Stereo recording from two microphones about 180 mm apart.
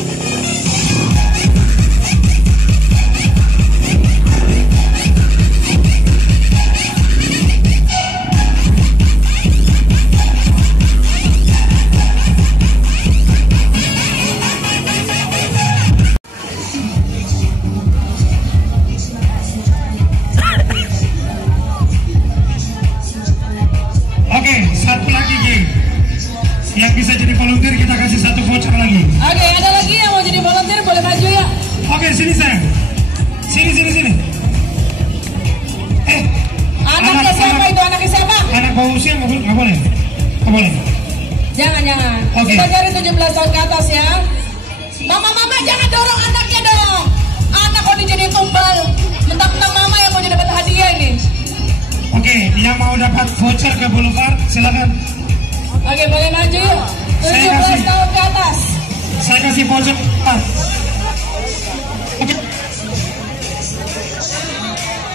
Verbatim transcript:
Satu lagi G, yang bisa jadi volunteer kita kasih satu voucher lagi. Oke, okay, ada lagi yang mau jadi volunteer boleh maju ya. Oke, okay, sini sayang, sini sini sini. Eh, anaknya anak, siapa anak, itu anaknya siapa? Anak bawah usia nggak boleh, nggak boleh, nggak boleh. Jangan jangan. Okay. Kita cari tujuh belas tahun ke atas ya. Mama mama jangan dorong anaknya dong. Anak kok jadi tumbal. Mentang-mentang mama yang mau dapat hadiah ini. Oke, okay, yang mau dapat voucher ke Boulevard, silakan. Oke, okay, boleh maju yuk. tujuh belas tahun ke atas. Saya kasih voucher. Ah. Oke. Okay.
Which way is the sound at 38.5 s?
65° right (ahead or behind).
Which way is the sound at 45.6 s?
70° right (ahead or behind).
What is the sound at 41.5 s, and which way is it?
Speech, 70° right (ahead or behind).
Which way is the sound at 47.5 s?
70° right (ahead or behind).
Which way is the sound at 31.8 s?
70° right (ahead or behind).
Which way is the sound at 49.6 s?
70° right (ahead or behind).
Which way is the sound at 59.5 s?
70° right (ahead or behind).